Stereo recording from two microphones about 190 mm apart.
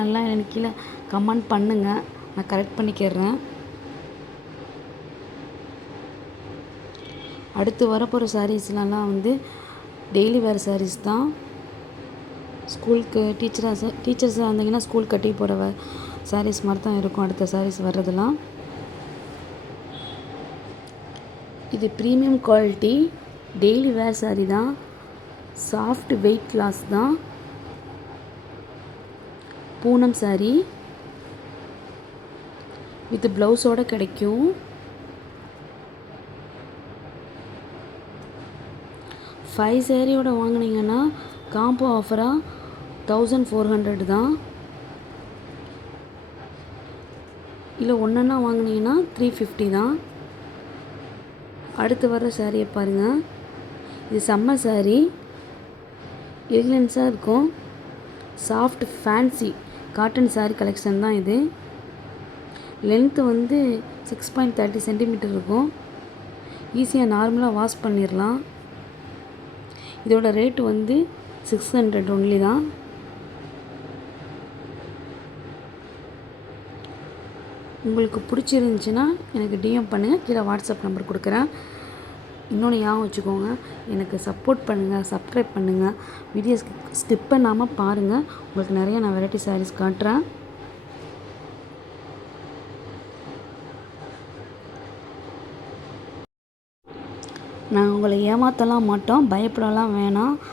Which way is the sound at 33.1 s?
20° left (ahead or behind).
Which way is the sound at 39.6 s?
30° left (ahead or behind).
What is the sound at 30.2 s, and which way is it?
A woman's voice, 20° left (ahead or behind).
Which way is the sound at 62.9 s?
20° left (ahead or behind).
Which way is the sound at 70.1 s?
25° left (ahead or behind).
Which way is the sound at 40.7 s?
25° left (ahead or behind).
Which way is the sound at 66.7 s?
25° left (ahead or behind).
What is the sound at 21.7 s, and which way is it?
A woman's voice, 20° left (ahead or behind).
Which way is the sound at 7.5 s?
20° left (ahead or behind).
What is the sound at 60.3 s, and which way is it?
A woman's voice, 20° left (ahead or behind).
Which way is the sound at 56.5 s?
20° left (ahead or behind).